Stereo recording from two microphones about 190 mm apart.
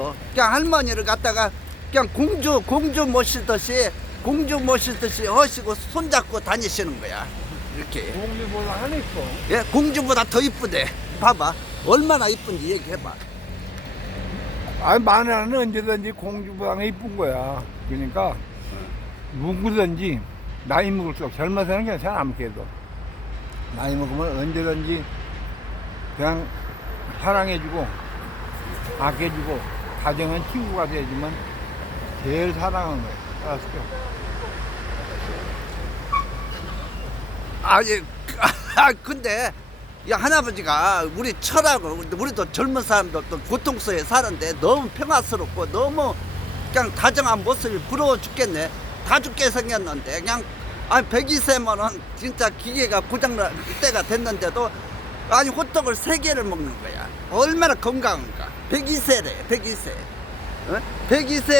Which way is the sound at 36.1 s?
15° left (ahead or behind).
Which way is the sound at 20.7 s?
10° right (ahead or behind).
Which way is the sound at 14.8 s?
15° right (ahead or behind).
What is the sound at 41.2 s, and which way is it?
Speech, centre (ahead or behind).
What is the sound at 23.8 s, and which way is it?
Speech, 20° right (ahead or behind).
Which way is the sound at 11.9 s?
30° left (ahead or behind).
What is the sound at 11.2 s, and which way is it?
Speech, 15° left (ahead or behind).